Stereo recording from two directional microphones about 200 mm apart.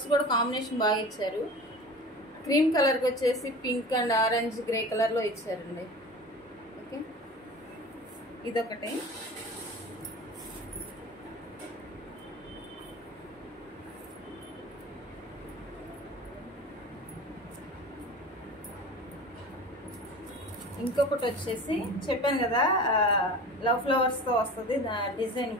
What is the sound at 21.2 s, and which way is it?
A woman's voice, 25° left (ahead or behind).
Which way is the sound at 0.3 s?
20° left (ahead or behind).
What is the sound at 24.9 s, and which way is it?
A woman's voice, 25° left (ahead or behind).